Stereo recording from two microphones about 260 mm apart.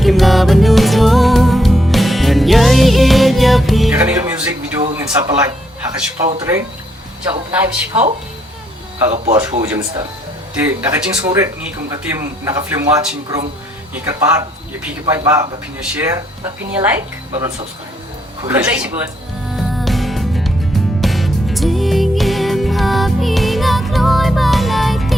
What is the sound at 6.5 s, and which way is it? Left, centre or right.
Speech, centre.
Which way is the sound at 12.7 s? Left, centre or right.
Centre.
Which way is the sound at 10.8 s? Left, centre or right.
Centre.